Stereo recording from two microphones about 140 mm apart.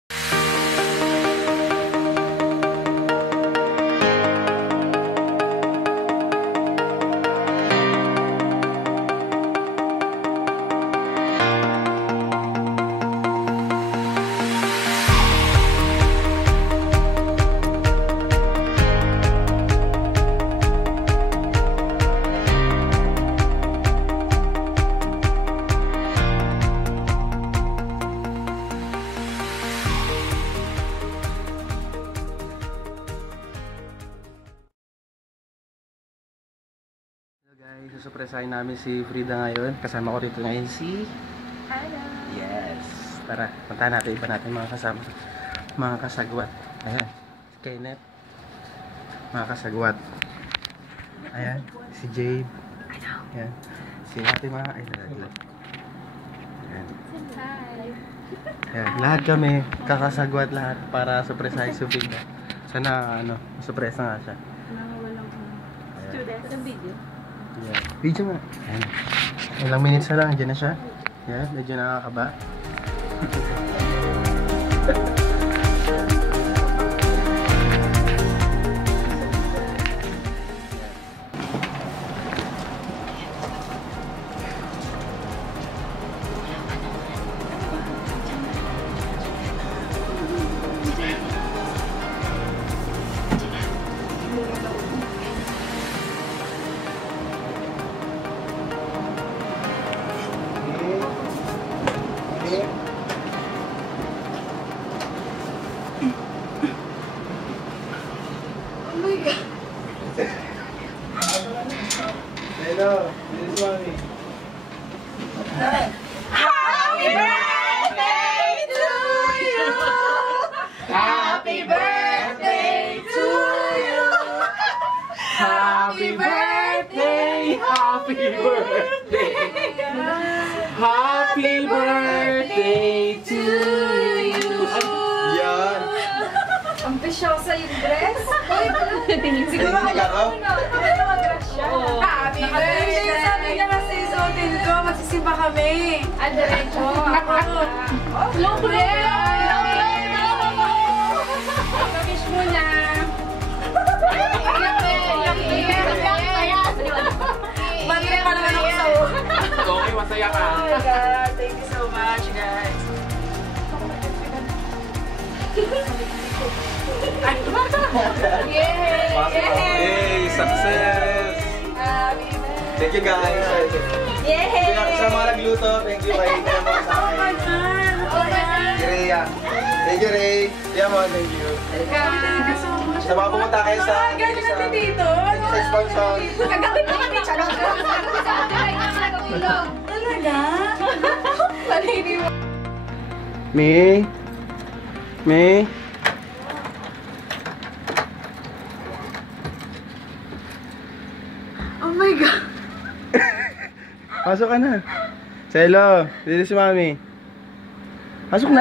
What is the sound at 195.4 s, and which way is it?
Speech, 45° left (ahead or behind).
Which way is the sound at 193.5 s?
45° left (ahead or behind).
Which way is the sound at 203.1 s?
10° right (ahead or behind).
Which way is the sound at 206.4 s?
35° left (ahead or behind).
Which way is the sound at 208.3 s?
30° left (ahead or behind).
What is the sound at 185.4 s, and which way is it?
Music, centre (ahead or behind).